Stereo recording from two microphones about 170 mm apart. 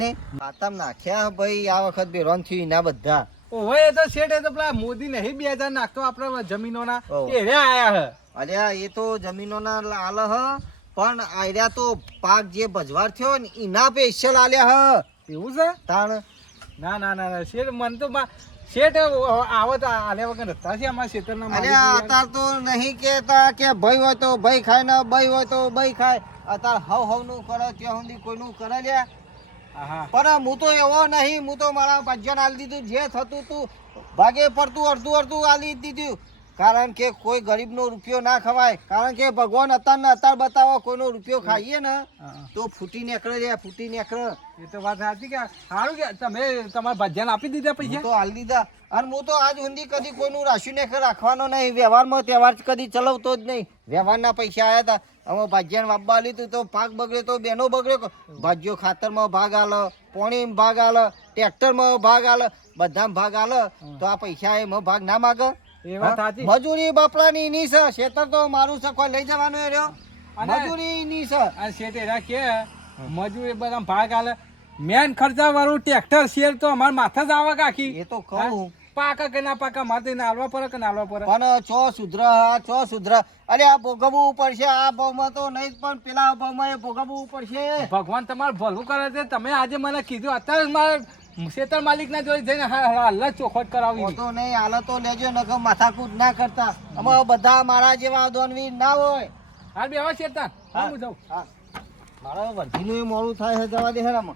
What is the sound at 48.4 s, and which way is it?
A man's voice, 20° right (ahead or behind).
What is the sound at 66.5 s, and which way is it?
Speech, 25° right (ahead or behind).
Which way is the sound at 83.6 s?
25° right (ahead or behind).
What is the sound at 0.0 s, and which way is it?
Speech, 20° right (ahead or behind).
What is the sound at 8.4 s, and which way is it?
Speech, 15° right (ahead or behind).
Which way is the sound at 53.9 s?
70° right (ahead or behind).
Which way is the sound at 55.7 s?
30° right (ahead or behind).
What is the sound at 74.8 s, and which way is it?
Speech, 10° left (ahead or behind).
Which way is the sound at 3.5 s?
5° left (ahead or behind).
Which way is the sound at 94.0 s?
20° right (ahead or behind).